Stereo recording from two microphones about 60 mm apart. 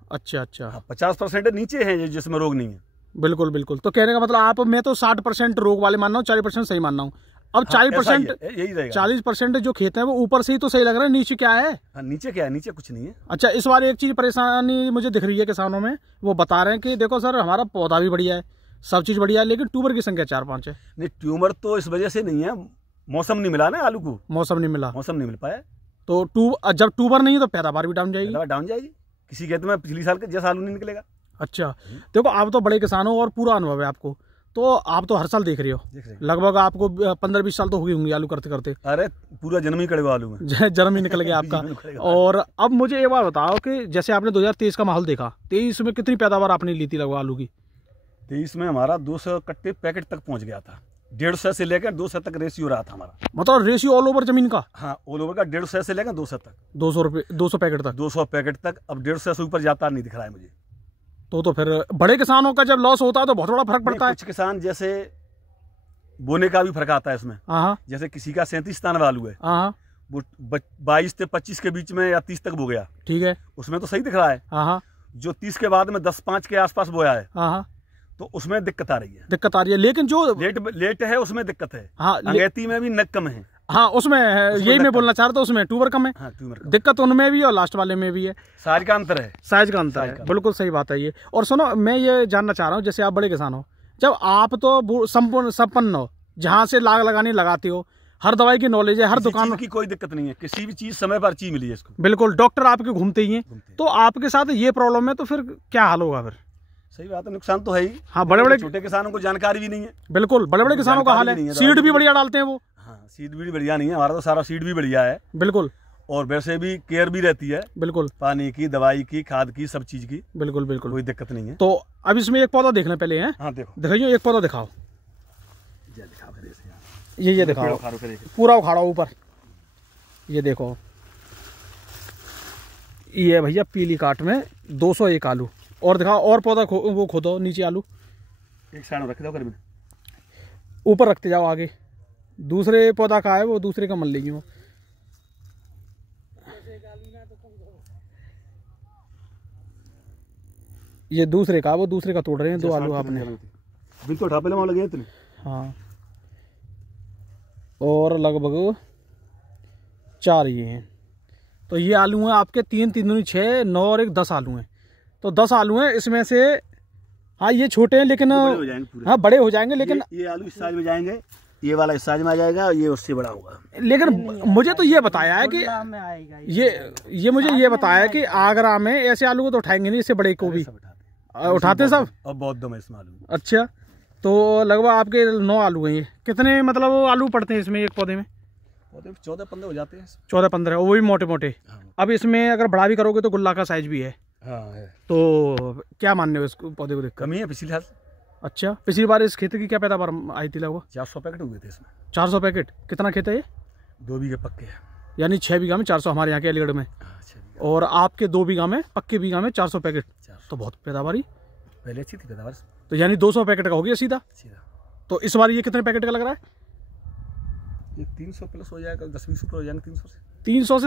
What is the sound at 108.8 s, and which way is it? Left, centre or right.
Speech, centre.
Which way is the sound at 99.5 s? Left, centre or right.
Centre.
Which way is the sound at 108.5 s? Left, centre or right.
Centre.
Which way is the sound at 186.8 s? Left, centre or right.
Right.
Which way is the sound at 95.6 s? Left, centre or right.
Right.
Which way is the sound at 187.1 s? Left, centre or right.
Centre.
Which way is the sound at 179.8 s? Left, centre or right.
Right.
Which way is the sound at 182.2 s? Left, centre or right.
Centre.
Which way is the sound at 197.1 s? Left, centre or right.
Centre.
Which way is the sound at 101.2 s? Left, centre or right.
Centre.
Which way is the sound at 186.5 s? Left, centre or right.
Right.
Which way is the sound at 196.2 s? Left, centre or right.
Right.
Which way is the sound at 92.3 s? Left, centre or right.
Right.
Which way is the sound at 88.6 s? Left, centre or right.
Left.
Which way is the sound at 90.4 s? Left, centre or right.
Right.